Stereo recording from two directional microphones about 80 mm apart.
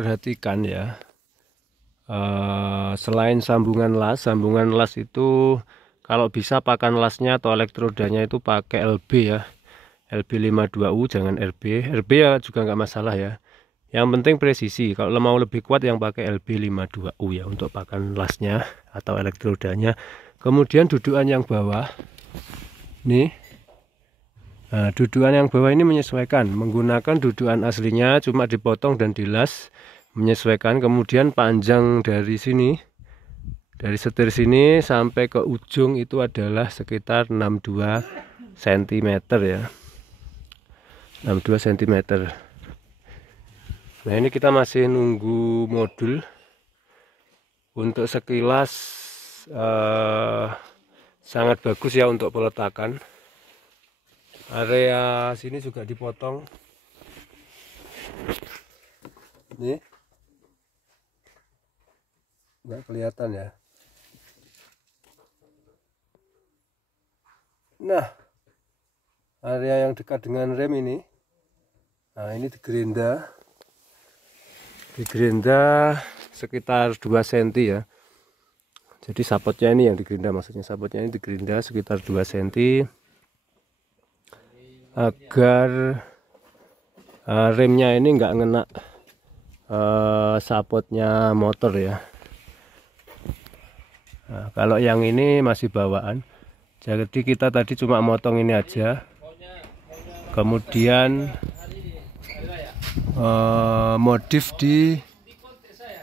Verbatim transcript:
Perhatikan ya, uh, selain sambungan las, sambungan las itu kalau bisa pakan lasnya atau elektrodanya itu pakai L B ya, L B lima puluh dua U, jangan R B. R B ya juga nggak masalah ya, yang penting presisi. Kalau mau lebih kuat yang pakai L B lima puluh dua U ya untuk pakan lasnya atau elektrodanya. Kemudian dudukan yang bawah nih, nah, dudukan yang bawah ini menyesuaikan menggunakan dudukan aslinya, cuma dipotong dan dilas, menyesuaikan. Kemudian panjang dari sini, dari setir sini sampai ke ujung itu adalah sekitar enam puluh dua sentimeter ya, enam puluh dua sentimeter. Nah ini kita masih nunggu modul. Untuk sekilas uh, sangat bagus ya untuk peletakan. Area sini juga dipotong nih, nggak kelihatan ya. Nah, area yang dekat dengan rem ini, nah ini digerinda, digerinda sekitar dua sentimeter ya. Jadi sapotnya ini yang digerinda, maksudnya sapotnya ini digerinda sekitar dua sentimeter agar uh, remnya ini nggak ngena uh, sapotnya motor ya. Nah, kalau yang ini masih bawaan, jadi kita tadi cuma motong ini aja, kemudian uh, modif di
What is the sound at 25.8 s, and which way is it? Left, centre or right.
Speech, centre.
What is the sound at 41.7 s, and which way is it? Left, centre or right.
Speech, right.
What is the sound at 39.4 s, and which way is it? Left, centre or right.
Speech, centre.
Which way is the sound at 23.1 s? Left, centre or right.
Centre.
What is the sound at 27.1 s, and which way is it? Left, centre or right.
Speech, centre.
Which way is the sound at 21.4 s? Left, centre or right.
Centre.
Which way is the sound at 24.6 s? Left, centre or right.
Centre.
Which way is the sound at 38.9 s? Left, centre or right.
Centre.